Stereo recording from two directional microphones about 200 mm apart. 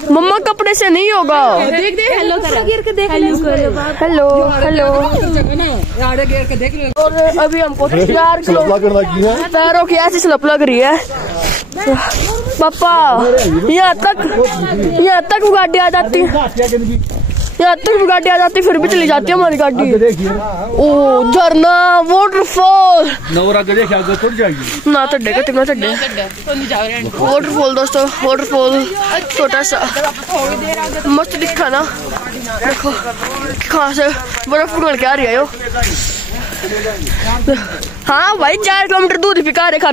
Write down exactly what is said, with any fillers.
मम्मा कपड़े से नहीं होगा। देख देख हेलो गिर के देख हेलो हेलो और अभी हमको चार किलो पैरों की ऐसी स्लप लग रही है पापा। यहाँ तक यहाँ तक गाड़ी आ जाती यहाँ तक गाड़ी आ जाती फिर भी चली जाती है हमारी गाड़ी। ओ झरना वाटरफॉल ना चढ़े का कितना चढ़े वाटरफॉल दोस्तों वाटरफॉल छोटा सा मस्त दिखा ना। देखो कहाँ से बर्फ पिघल के आ रही है यो। हाँ भाई चार किलोमीटर दूर भी कार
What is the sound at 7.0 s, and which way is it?
Speech, 15° left (ahead or behind).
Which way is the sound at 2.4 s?
15° right (ahead or behind).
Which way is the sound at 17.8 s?
10° left (ahead or behind).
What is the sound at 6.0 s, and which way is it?
Speech, 25° left (ahead or behind).